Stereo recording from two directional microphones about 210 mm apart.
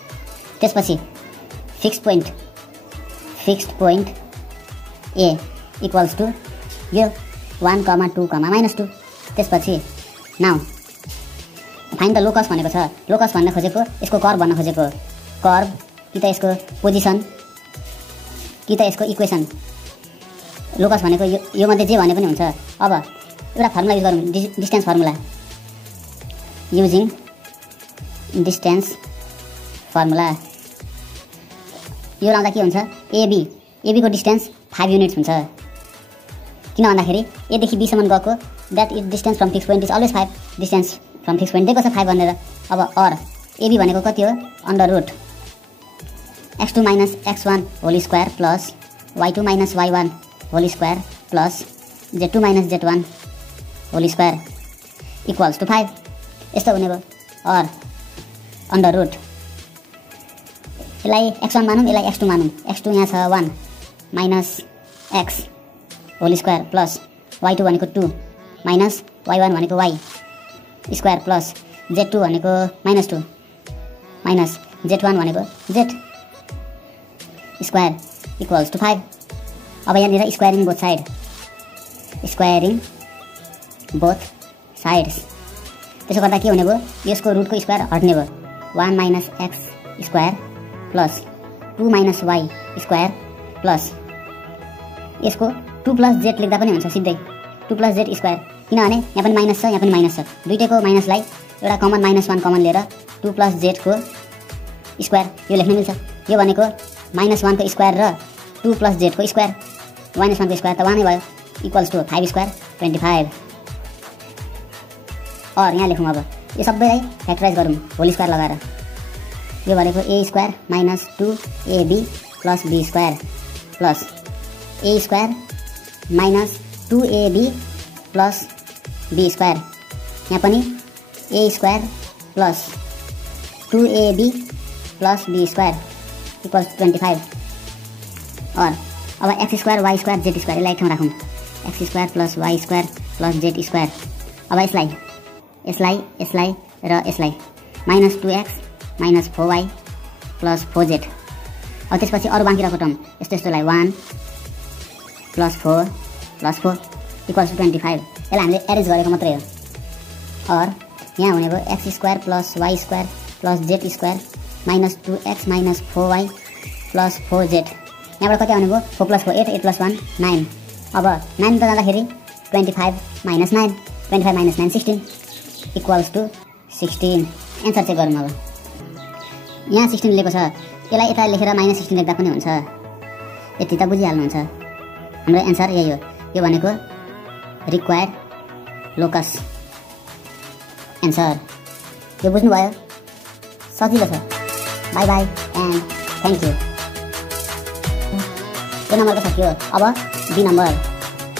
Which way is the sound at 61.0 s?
5° left (ahead or behind).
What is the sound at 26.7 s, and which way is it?
A woman's voice, centre (ahead or behind).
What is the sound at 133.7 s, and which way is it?
Speech, 15° left (ahead or behind).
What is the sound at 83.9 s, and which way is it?
A woman's voice, centre (ahead or behind).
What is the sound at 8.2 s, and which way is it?
Speech, 25° right (ahead or behind).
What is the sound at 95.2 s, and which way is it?
A woman's voice, 5° left (ahead or behind).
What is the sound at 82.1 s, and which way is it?
Music, 5° left (ahead or behind).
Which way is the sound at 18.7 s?
5° right (ahead or behind).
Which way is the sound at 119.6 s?
10° left (ahead or behind).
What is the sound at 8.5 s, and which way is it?
Speech, 10° right (ahead or behind).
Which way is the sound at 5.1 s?
5° right (ahead or behind).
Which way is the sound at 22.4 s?
5° right (ahead or behind).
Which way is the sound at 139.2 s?
10° left (ahead or behind).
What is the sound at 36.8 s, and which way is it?
A woman's voice, centre (ahead or behind).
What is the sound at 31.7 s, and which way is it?
A child's voice, centre (ahead or behind).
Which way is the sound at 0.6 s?
Centre (ahead or behind).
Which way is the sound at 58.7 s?
5° left (ahead or behind).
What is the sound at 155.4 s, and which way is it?
Speech, 10° left (ahead or behind).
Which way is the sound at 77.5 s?
5° left (ahead or behind).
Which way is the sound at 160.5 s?
10° left (ahead or behind).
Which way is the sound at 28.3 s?
Centre (ahead or behind).